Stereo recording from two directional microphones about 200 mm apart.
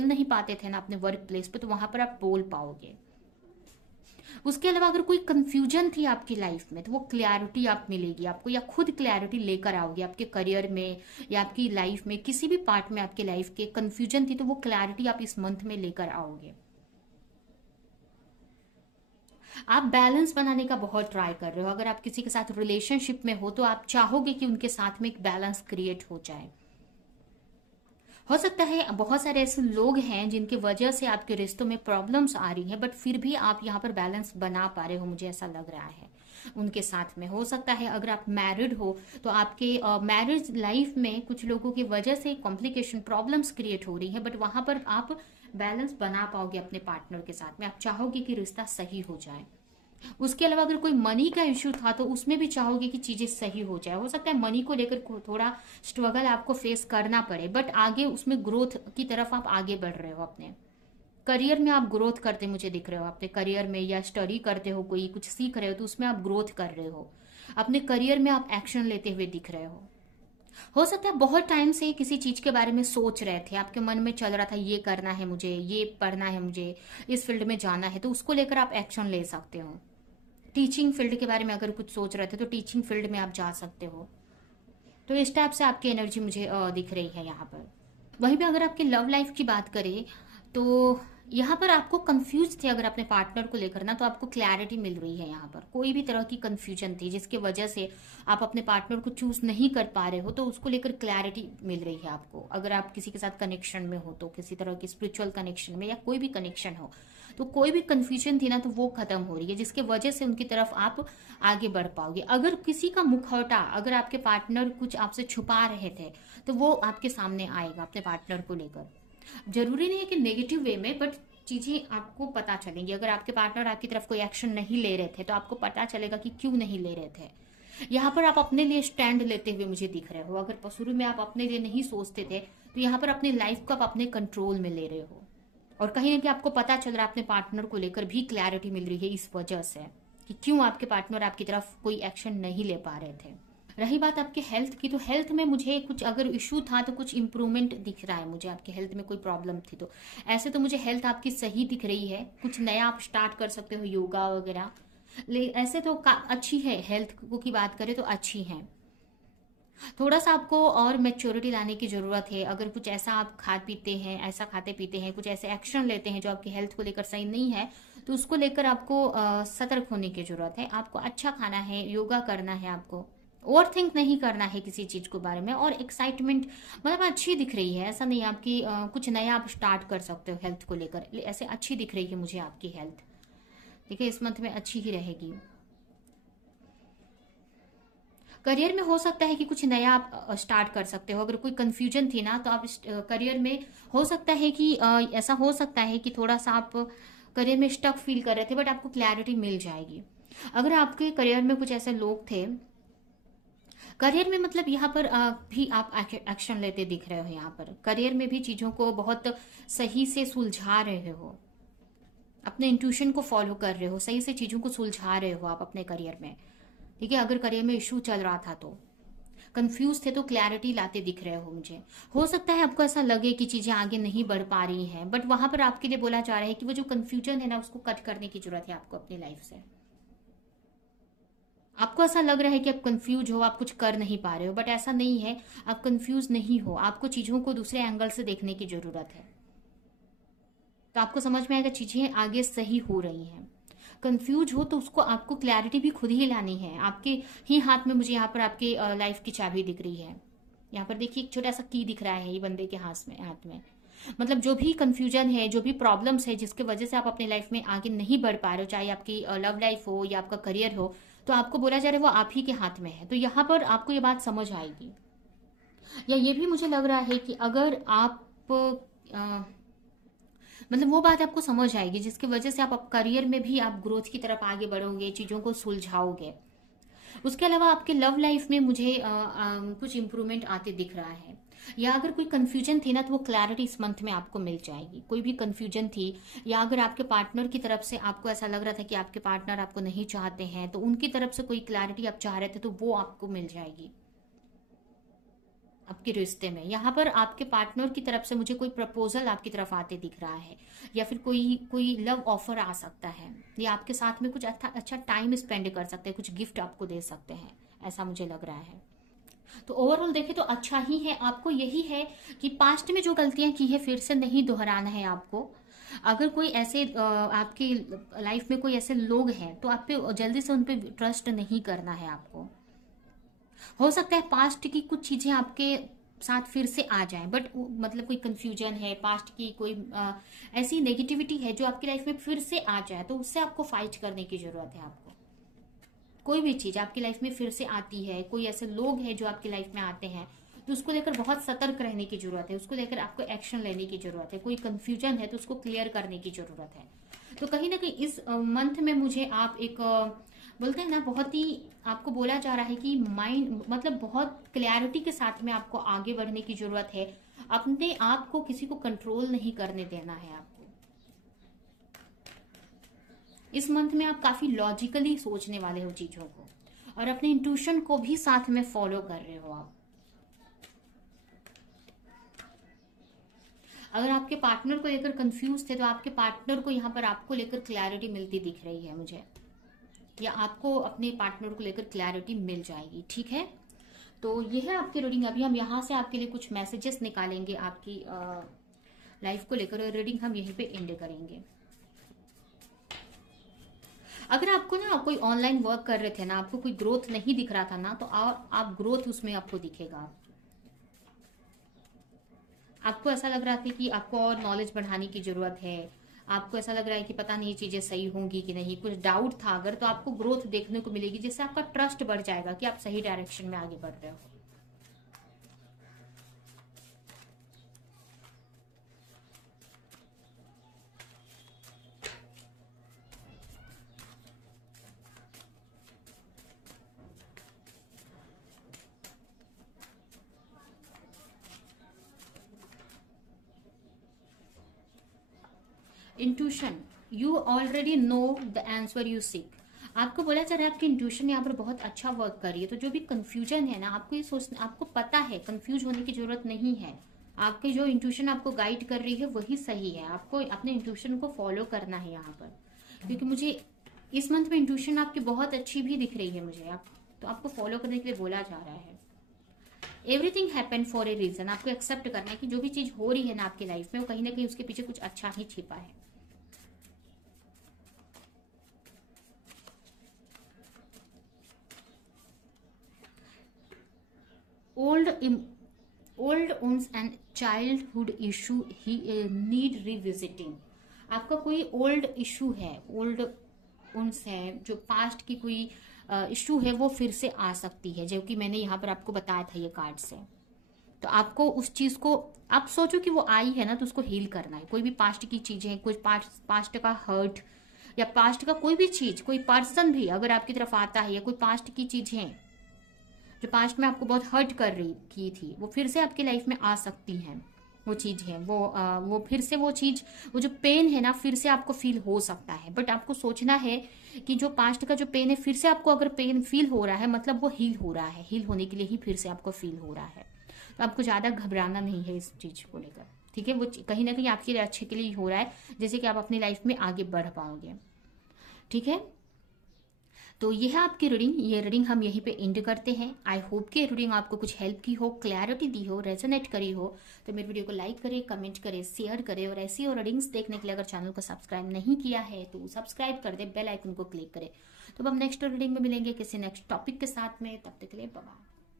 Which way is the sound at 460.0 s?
45° right (ahead or behind).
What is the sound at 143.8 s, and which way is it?
A woman's voice, 40° right (ahead or behind).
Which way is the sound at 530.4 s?
45° right (ahead or behind).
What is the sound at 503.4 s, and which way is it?
A woman's voice, 45° right (ahead or behind).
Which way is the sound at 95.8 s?
45° right (ahead or behind).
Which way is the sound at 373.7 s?
40° right (ahead or behind).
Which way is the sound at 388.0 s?
25° right (ahead or behind).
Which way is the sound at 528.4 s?
35° right (ahead or behind).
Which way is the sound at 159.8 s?
45° right (ahead or behind).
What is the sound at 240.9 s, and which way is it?
A woman's voice, 40° right (ahead or behind).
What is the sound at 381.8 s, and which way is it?
Speech, 40° right (ahead or behind).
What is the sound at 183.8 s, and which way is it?
A woman's voice, 40° right (ahead or behind).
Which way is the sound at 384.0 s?
20° right (ahead or behind).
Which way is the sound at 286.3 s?
30° right (ahead or behind).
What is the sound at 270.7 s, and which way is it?
A woman's voice, 45° right (ahead or behind).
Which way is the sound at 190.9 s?
45° right (ahead or behind).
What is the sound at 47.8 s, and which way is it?
A woman's voice, 40° right (ahead or behind).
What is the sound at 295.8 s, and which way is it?
A woman's voice, 40° right (ahead or behind).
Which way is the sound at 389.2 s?
45° right (ahead or behind).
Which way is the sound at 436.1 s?
45° right (ahead or behind).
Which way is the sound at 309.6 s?
35° right (ahead or behind).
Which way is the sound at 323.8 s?
45° right (ahead or behind).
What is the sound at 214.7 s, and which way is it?
A woman's voice, 40° right (ahead or behind).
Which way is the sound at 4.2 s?
45° right (ahead or behind).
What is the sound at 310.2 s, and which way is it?
A woman's voice, 30° right (ahead or behind).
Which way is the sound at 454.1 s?
45° right (ahead or behind).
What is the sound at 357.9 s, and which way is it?
A woman's voice, 35° right (ahead or behind).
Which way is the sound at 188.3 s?
40° right (ahead or behind).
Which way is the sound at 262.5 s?
40° right (ahead or behind).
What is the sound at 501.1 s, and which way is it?
A woman's voice, 45° right (ahead or behind).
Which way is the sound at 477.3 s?
50° right (ahead or behind).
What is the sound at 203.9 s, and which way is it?
A woman's voice, 40° right (ahead or behind).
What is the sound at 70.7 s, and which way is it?
A woman's voice, 50° right (ahead or behind).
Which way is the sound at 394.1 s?
45° right (ahead or behind).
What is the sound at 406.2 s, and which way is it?
A woman's voice, 40° right (ahead or behind).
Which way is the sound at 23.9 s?
45° right (ahead or behind).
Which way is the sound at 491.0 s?
45° right (ahead or behind).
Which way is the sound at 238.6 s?
40° right (ahead or behind).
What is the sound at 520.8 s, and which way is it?
A woman's voice, 45° right (ahead or behind).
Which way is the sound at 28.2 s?
45° right (ahead or behind).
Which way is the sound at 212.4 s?
40° right (ahead or behind).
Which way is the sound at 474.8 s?
50° right (ahead or behind).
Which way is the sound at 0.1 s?
45° right (ahead or behind).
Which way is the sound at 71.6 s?
45° right (ahead or behind).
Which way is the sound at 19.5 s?
45° right (ahead or behind).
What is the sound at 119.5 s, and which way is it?
A woman's voice, 45° right (ahead or behind).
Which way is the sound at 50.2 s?
45° right (ahead or behind).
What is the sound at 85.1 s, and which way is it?
A woman's voice, 35° right (ahead or behind).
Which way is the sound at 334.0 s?
35° right (ahead or behind).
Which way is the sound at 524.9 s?
45° right (ahead or behind).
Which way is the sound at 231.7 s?
40° right (ahead or behind).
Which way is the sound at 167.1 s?
45° right (ahead or behind).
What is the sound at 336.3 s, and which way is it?
A woman's voice, 40° right (ahead or behind).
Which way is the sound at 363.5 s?
40° right (ahead or behind).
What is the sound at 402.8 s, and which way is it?
A woman's voice, 40° right (ahead or behind).